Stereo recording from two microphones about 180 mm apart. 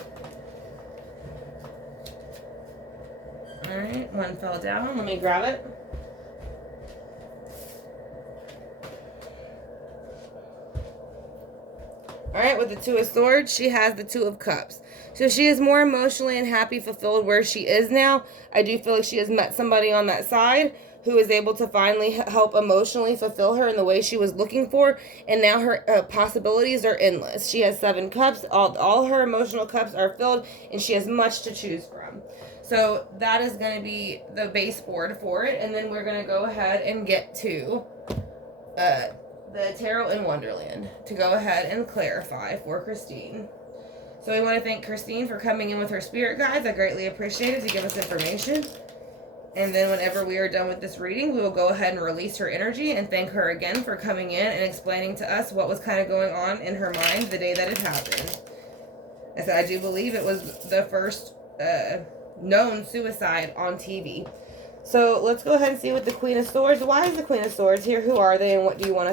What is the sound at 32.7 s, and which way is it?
Speech, 65° right (ahead or behind).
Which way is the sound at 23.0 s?
45° right (ahead or behind).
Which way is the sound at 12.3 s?
40° right (ahead or behind).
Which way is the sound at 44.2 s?
65° right (ahead or behind).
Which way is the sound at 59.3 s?
65° right (ahead or behind).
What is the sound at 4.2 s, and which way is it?
Speech, 65° right (ahead or behind).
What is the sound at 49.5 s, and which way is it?
Speech, 65° right (ahead or behind).